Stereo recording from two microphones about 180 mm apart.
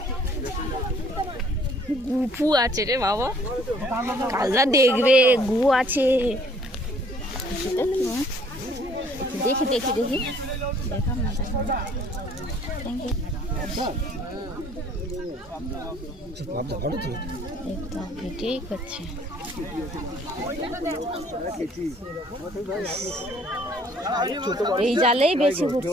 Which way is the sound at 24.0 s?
20° right (ahead or behind).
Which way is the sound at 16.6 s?
60° right (ahead or behind).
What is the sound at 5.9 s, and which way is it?
Speech, 10° right (ahead or behind).